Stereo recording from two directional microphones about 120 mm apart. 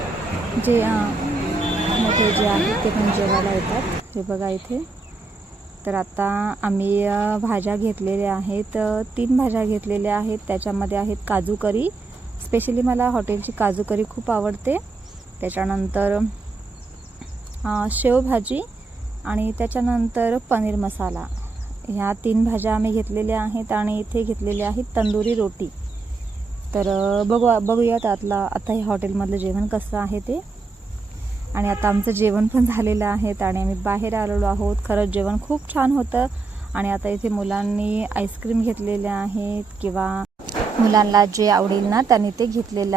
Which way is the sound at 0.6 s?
15° right (ahead or behind).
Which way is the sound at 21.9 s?
20° right (ahead or behind).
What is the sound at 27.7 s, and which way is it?
Speech, 15° right (ahead or behind).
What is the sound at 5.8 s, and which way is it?
Speech, 15° right (ahead or behind).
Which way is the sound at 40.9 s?
30° right (ahead or behind).